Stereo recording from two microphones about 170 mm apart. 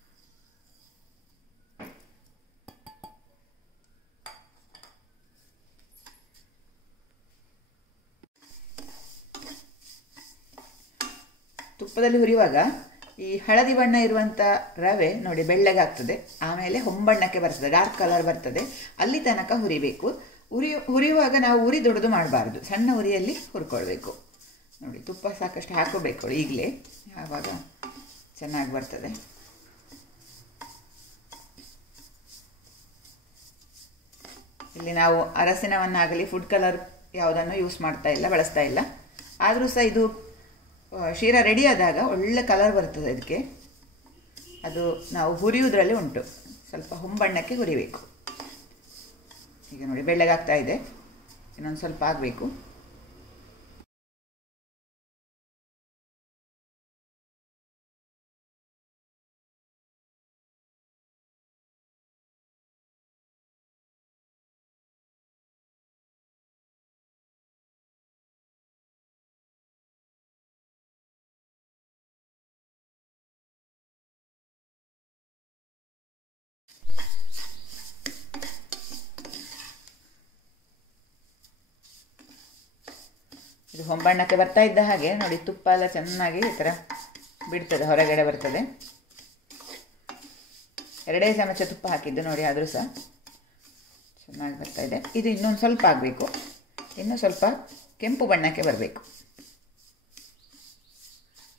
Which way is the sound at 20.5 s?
60° left (ahead or behind).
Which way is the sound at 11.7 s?
55° left (ahead or behind).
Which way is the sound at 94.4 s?
55° left (ahead or behind).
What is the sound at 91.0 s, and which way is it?
Speech, 45° left (ahead or behind).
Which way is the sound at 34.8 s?
55° left (ahead or behind).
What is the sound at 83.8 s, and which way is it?
Speech, 55° left (ahead or behind).